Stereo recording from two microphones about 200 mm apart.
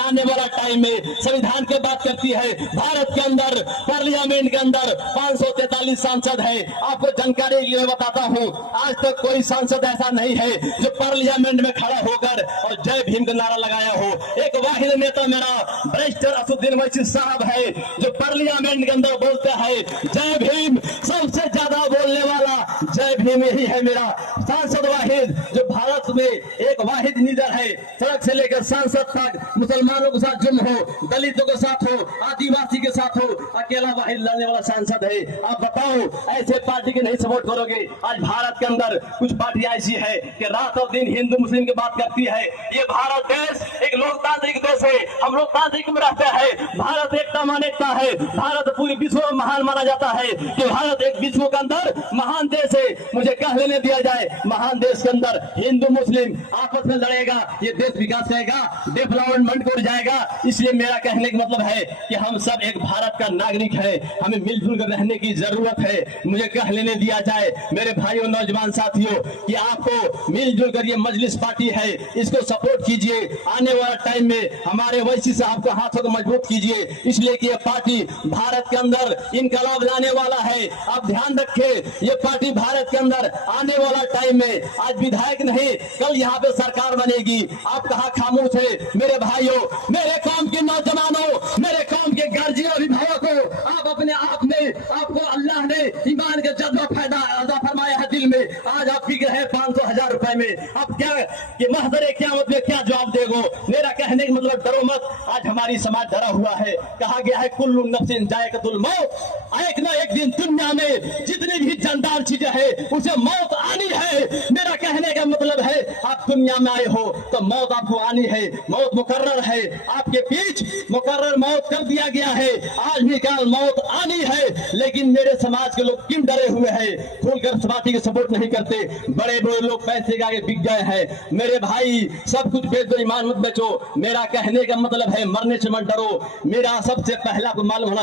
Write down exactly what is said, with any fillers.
आने वाला टाइम में संविधान की बात करती है। भारत के अंदर पार्लियामेंट के अंदर पाँच सौ तैतालीस सांसद है। आपको जानकारी के लिए बताता हूँ, आज तक कोई सांसद ऐसा नहीं है जो पार्लियामेंट में खड़ा होकर और जय भीम का नारा लगाया हो। एक वाहिद नेता मेरा बैरिस्टर असदुद्दीन ओवैसी साहब है जो पार्लियामेंट के अंदर बोलते हैं जय भीम। सबसे ज्यादा बोलने वाला जय भीम यही है मेरा सांसद वाहिद, जो भारत में एक वाहिद लीडर है। सड़क से लेकर सांसद तक मुसलमानों के साथ जुल्म हो, दलितों के साथ हो, आदिवासी के साथ हो, अकेला वाहिद लड़ने वाला सांसद है। आप बताओ ऐसे पार्टी के नहीं सपोर्ट करोगे? आज भारत के अंदर कुछ पार्टियां ऐसी है कि रात और दिन हिंदू मुस्लिम की बात करती है। ये भारत देश एक लोकतांत्रिक देश है, हम लोकतांत्रिक में रहते हैं। भारत एकता मान एकता है। भारत पूरी विश्व में महान माना जाता है कि भारत एक विश्व के अंदर महान देश है। मुझे कह लेने दिया जाए, महान देश के अंदर हिंदू मुस्लिम आपस में लड़ेगा, ये देश विकास करेगा, डेवलपमेंट को जाएगा। इसलिए मेरा कहने का मतलब है कि हम सब एक भारत का नागरिक है, हमें मिलजुल कर रहने की जरूरत है। मुझे कह लेने दिया जाए मेरे भाइयों नौजवान साथियों कि आपको मिलजुल कर, ये मजलिस पार्टी है, इसको सपोर्ट कीजिए। आने वाला टाइम में हमारे ओवैसी साहब को हाथों को मजबूत कीजिए, इसलिए कि ये पार्टी भारत के अंदर इनकलाब लाने वाला है। आप ध्यान रखें, ये पार्टी भारत के अंदर आने वाला टाइम में आज विधायक नहीं, कल यहाँ पे सरकार बनेगी। आप कहाँ खामोश है मेरे भाइयों, मेरे काम के नौजवानों, मेरे काम के गार्जियन अभिभावकों, आप अपने आप में, आपको अल्लाह ने ईमान का जज्बा पैदा फरमाया है दिल में। आज आप फिक्र है पाँच सौ हजार रुपए में, अब क्या कि महज़रे क़यामत में क्या जवाब देगो? मेरा कहने का मतलब डरो मत। आज हमारी समाज डरा हुआ है। कहा गया है कुल्लु नफ्सिन जायक़तुल मौत, एक ना एक दिन दुनिया में जितनी भी जानदार चीजें है उसे मौत आनी है। मेरा कहने का मतलब है आप दुनिया में आए हो तो मौत आपको आनी है, मौत मुकर्रर है, आपके बीच मुकर्रर मौत कर दिया गया है। आज भी कल मौत आनी है, लेकिन मेरे समाज के लोग क्यों डरे हुए हैं? खुलकर समाज के सपोर्ट नहीं करते। बड़े बड़े लोग पैसे के आगे बिक गए हैं। मेरे भाई सब कुछ बेच दो, ईमान मत बेचो। मेरा कहने का मतलब है मरने से मत डरो। मेरा सबसे पहला आपको मालूम होना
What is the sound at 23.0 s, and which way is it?
A man's voice, 30° left (ahead or behind).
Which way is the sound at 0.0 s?
25° left (ahead or behind).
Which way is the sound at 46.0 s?
5° left (ahead or behind).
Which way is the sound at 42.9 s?
Centre (ahead or behind).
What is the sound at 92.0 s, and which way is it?
A man's voice, 45° left (ahead or behind).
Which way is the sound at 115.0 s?
35° left (ahead or behind).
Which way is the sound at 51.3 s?
15° left (ahead or behind).